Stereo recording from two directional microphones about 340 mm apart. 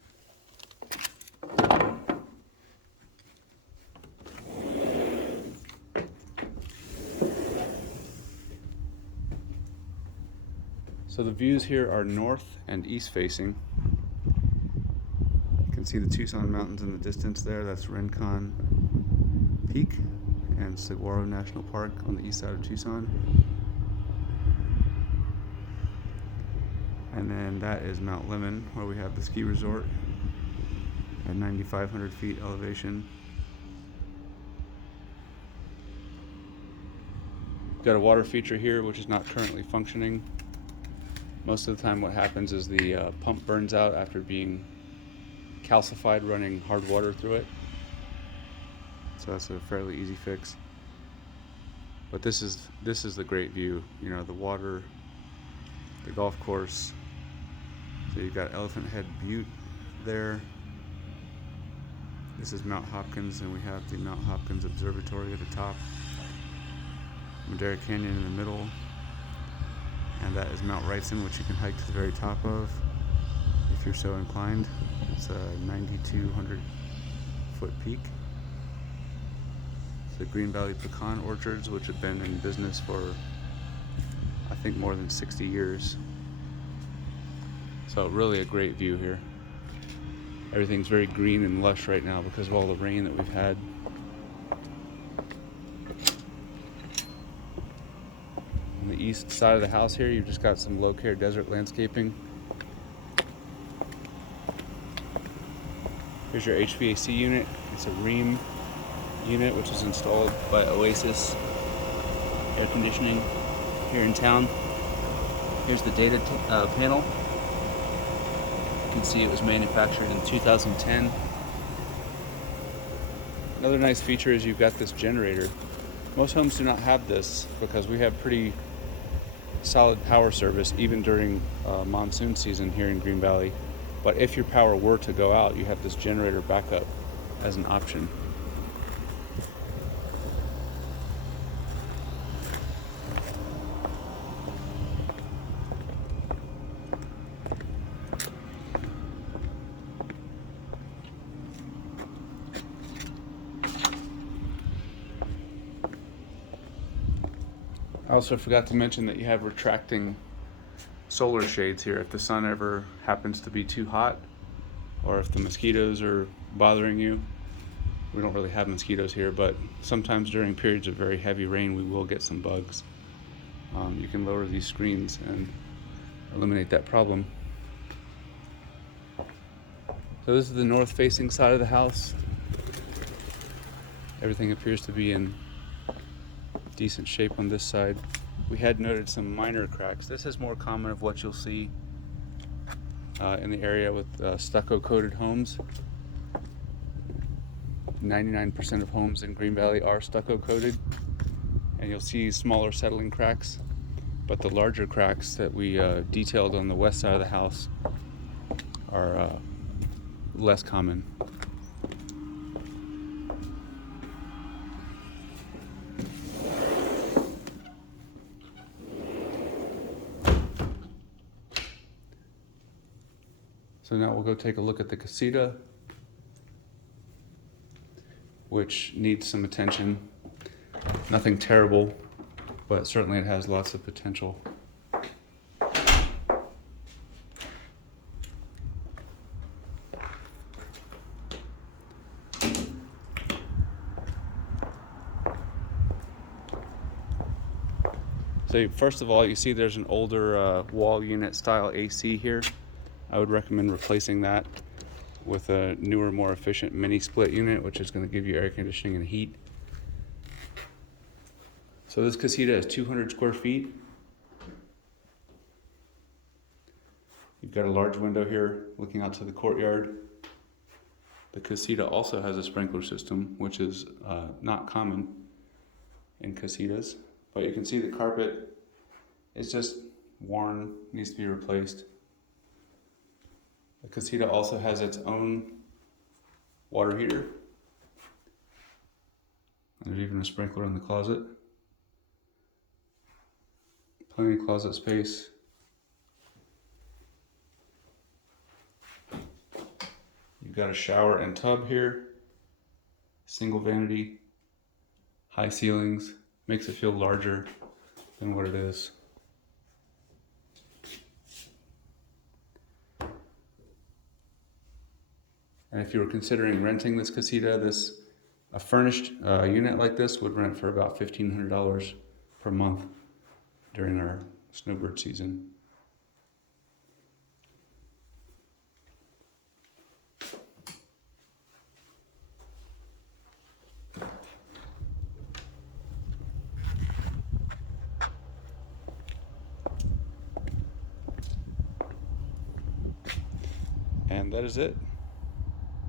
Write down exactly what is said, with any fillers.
So the views here are north and east facing. You can see the Tucson Mountains in the distance there. That's Rincon Peak and Saguaro National Park on the east side of Tucson. And then that is Mount Lemmon, where we have the ski resort at ninety-five hundred feet elevation. Got a water feature here which is not currently functioning. Most of the time what happens is the uh, pump burns out after being calcified running hard water through it. So that's a fairly easy fix. But this is this is the great view. You know, the water, the golf course. So you've got Elephant Head Butte there. This is Mount Hopkins, and we have the Mount Hopkins Observatory at the top. Madera Canyon in the middle. And that is Mount Wrightson, which you can hike to the very top of if you're so inclined. It's a ninety-two hundred foot peak. The Green Valley Pecan Orchards, which have been in business for I think more than sixty years. So really a great view here. Everything's very green and lush right now because of all the rain that we've had. On the east side of the house here, you've just got some low-care desert landscaping. Here's your H V A C unit. It's a Rheem unit which is installed by Oasis Air Conditioning here in town. Here's the data t uh, panel. You can see it was manufactured in two thousand ten. Another nice feature is you've got this generator. Most homes do not have this because we have pretty solid power service even during uh, monsoon season here in Green Valley. But if your power were to go out, you have this generator backup as an option. I also forgot to mention that you have retracting solar shades here. If the sun ever happens to be too hot, or if the mosquitoes are bothering you, we don't really have mosquitoes here, but sometimes during periods of very heavy rain we will get some bugs. Um, you can lower these screens and eliminate that problem. So this is the north-facing side of the house. Everything appears to be in decent shape on this side. We had noted some minor cracks. This is more common of what you'll see uh, in the area with uh, stucco-coated homes. ninety-nine percent of homes in Green Valley are stucco-coated, and you'll see smaller settling cracks. But the larger cracks that we uh, detailed on the west side of the house are uh, less common. So now we'll go take a look at the casita, which needs some attention. Nothing terrible, but certainly it has lots of potential. So first of all, you see there's an older uh, wall unit style A C here. I would recommend replacing that with a newer, more efficient mini split unit, which is going to give you air conditioning and heat. So this casita is two hundred square feet. You've got a large window here looking out to the courtyard. The casita also has a sprinkler system, which is uh, not common in casitas. But you can see the carpet is just worn, needs to be replaced. The casita also has its own water heater. There's even a sprinkler in the closet. Plenty of closet space. You've got a shower and tub here. Single vanity, high ceilings, makes it feel larger than what it is. And if you were considering renting this casita, this a furnished uh, unit like this would rent for about fifteen hundred dollars per month during our snowbird season. And that is it.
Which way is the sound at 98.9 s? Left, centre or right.
Left.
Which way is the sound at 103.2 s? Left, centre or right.
Right.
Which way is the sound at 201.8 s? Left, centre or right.
Left.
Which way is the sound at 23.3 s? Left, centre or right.
Centre.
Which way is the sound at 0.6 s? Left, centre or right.
Right.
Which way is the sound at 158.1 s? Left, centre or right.
Left.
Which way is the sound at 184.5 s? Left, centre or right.
Left.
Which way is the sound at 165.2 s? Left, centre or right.
Centre.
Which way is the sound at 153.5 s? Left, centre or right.
Centre.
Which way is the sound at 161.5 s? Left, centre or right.
Centre.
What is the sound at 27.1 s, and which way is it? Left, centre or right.
Speech, centre.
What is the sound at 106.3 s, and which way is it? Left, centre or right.
Speech, left.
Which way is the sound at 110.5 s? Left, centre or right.
Centre.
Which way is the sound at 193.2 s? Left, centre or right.
Left.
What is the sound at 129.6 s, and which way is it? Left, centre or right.
Speech, left.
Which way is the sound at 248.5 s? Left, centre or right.
Left.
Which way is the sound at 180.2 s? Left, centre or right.
Left.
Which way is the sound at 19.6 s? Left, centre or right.
Centre.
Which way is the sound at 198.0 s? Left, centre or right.
Left.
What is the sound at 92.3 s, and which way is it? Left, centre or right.
Speech, left.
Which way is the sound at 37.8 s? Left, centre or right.
Left.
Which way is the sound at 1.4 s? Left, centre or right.
Centre.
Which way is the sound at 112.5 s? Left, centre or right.
Centre.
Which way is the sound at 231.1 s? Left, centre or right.
Left.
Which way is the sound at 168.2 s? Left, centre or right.
Left.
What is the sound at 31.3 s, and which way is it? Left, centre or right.
Speech, centre.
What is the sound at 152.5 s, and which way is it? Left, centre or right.
Vehicle, right.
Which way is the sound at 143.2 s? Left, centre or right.
Right.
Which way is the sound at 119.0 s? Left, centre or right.
Centre.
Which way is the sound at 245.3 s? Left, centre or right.
Right.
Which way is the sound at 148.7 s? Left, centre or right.
Right.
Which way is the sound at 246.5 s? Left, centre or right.
Right.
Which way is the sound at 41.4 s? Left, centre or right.
Left.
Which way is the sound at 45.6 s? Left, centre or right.
Left.